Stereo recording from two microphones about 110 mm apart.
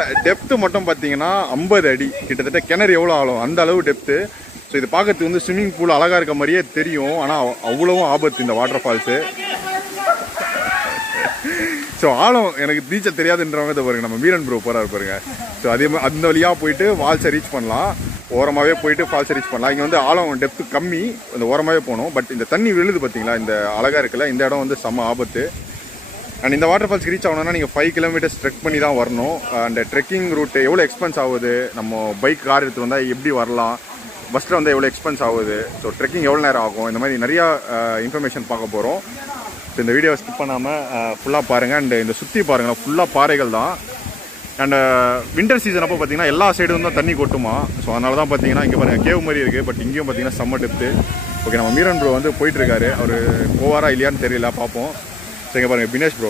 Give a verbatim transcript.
Depth மட்டும் பார்த்தீங்கன்னா ஐம்பது அடி கிட்டத்தட்ட. கிணறு எவ்வளோ ஆகும் அந்த அளவு டெப்த்து. ஸோ இது பார்க்கறதுக்கு வந்து ஸ்விம்மிங் பூல் அழகாக இருக்க மாதிரியே தெரியும், ஆனால் அவ்வளவும் ஆபத்து இந்த வாட்டர் ஃபால்ஸு. ஸோ ஆழம் எனக்கு நீச்சல் தெரியாதுன்றவங்க இதை பாருங்க, நம்ம வீரன் ப்ரோ போகிறாரு பாருங்க. ஸோ அதே மாதிரி அந்த வழியாக போயிட்டு ஃபால்ஸை ரீச் பண்ணலாம், ஓரமாகவே போயிட்டு ஃபால்ஸை ரீச் பண்ணலாம். இங்கே வந்து ஆழம் டெப்த்து கம்மி, அந்த ஓரமாகவே போகணும். பட் இந்த தண்ணி விழுது பார்த்தீங்களா, இந்த அழகாக இருக்குல்ல, இந்த இடம் வந்து செம்ம ஆபத்து. அண்ட் இந்த வாட்டர் ஃபால்ஸ் ரீச் ஆகணும்னா நீங்கள் ஃபைவ் கிலோமீட்டர்ஸ் ட்ரெக் பண்ணி தான் வரணும். அண்ட் ட்ரெக்கிங் ரூட் எவ்வளோ எக்ஸ்பென்ஸ் ஆகுது, நம்ம பைக் கார் எடுத்து வந்தால் எப்படி வரலாம், பஸ்ஸில் வந்து எவ்வளோ எக்ஸ்பென்ஸ் ஆகுது, ஸோ ட்ரெக்கிங் எவ்வளோ நேரம் ஆகும், இந்த மாதிரி நிறையா இன்ஃபர்மேஷன் பார்க்க போகிறோம். ஸோ இந்த வீடியோவை ஸ்கிப் பண்ணாமல் ஃபுல்லாக பாருங்கள். அண்ட் இந்த சுற்றி பாருங்கள், ஃபுல்லாக பாறைகள் தான். அண்ட் வின்டர் சீசன் அப்போ பார்த்தீங்கன்னா எல்லா சைடும் தான் தண்ணி கொட்டுமா. ஸோ அதனால தான் பார்த்தீங்கன்னா இங்கே பாருங்கள் கேவ் மாதிரி இருக்குது. பட் இங்கேயும் பார்த்தீங்கன்னா செம்ம டெப்த்து. ஓகே, நம்ம மீரன் ப்ரோ வந்து போயிட்டுருக்காரு, அவர் போவாரா இல்லையான்னு தெரியல, பார்ப்போம். ஸோ இங்கே பாருங்கள் பினேஷ் ப்ரோ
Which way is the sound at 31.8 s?
5° left (ahead or behind).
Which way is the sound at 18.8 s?
10° left (ahead or behind).